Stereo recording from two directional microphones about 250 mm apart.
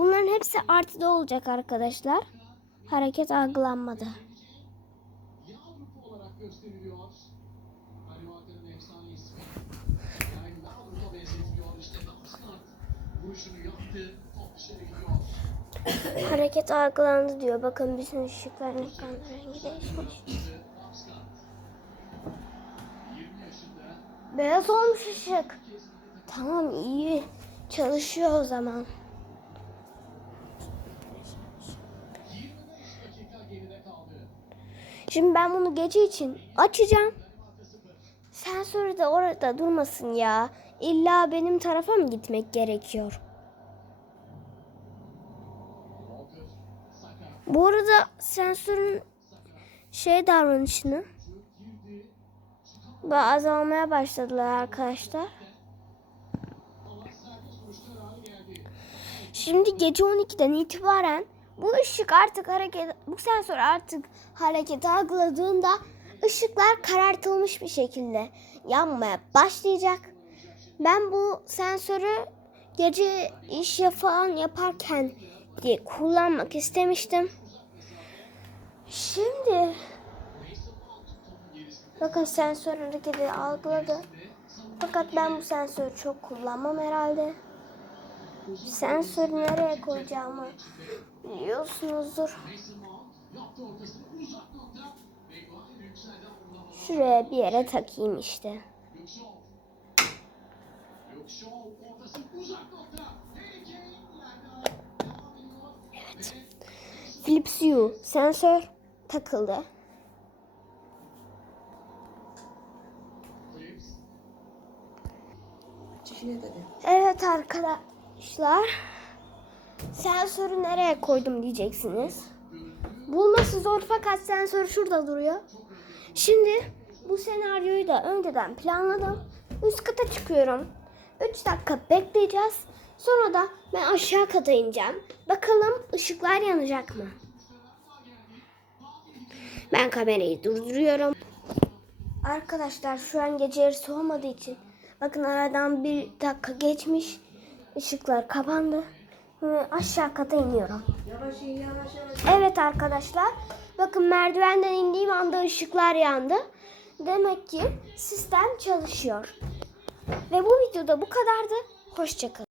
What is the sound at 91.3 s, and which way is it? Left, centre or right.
A child's voice, centre.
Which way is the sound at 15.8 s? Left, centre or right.
Centre.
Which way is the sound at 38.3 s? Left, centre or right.
Centre.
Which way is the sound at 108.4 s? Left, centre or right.
Centre.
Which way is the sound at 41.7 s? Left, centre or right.
Left.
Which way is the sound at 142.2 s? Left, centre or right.
Centre.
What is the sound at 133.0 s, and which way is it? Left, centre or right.
A woman's voice, centre.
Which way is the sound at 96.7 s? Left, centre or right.
Centre.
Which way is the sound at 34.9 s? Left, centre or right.
Left.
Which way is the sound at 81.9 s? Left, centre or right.
Centre.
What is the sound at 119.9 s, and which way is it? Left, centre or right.
A child's voice, left.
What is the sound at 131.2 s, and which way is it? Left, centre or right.
Speech, centre.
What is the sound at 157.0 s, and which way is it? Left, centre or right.
A child's voice, centre.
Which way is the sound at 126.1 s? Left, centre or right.
Right.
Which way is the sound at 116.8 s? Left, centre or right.
Centre.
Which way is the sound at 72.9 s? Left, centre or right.
Right.